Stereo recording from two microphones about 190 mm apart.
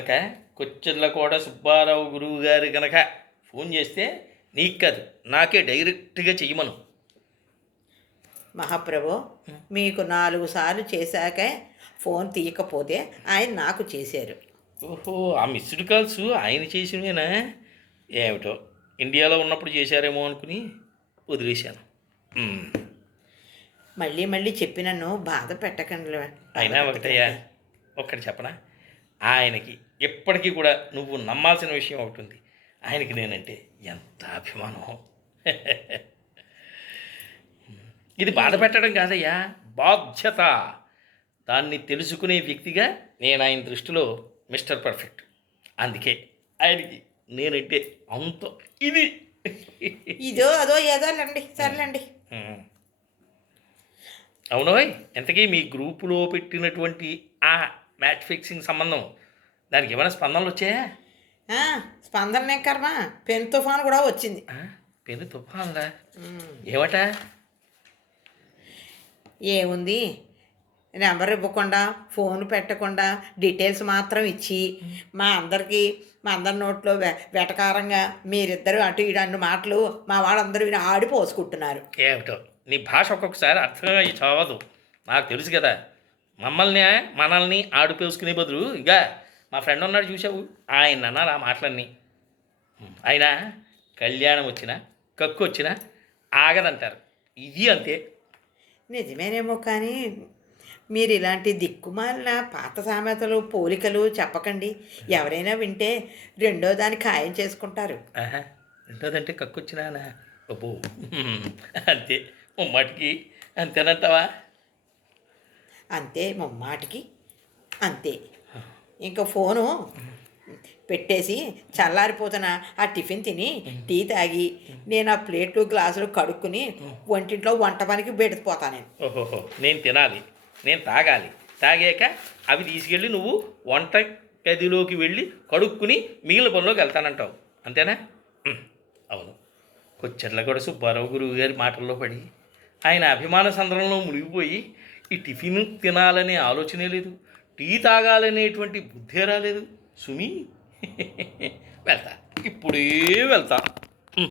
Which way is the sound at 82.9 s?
10° right (ahead or behind).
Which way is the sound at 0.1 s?
10° right (ahead or behind).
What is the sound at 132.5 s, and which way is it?
Speech, 10° right (ahead or behind).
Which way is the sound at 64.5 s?
10° right (ahead or behind).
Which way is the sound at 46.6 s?
10° right (ahead or behind).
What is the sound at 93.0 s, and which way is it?
A man's voice, 10° right (ahead or behind).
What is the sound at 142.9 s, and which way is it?
Speech, 15° right (ahead or behind).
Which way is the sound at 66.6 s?
10° right (ahead or behind).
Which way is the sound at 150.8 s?
15° right (ahead or behind).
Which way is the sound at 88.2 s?
10° right (ahead or behind).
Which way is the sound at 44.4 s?
10° right (ahead or behind).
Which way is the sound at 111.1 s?
10° right (ahead or behind).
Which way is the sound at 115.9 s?
Centre (ahead or behind).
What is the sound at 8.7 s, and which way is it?
Speech, centre (ahead or behind).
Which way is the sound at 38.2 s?
10° right (ahead or behind).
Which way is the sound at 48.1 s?
20° right (ahead or behind).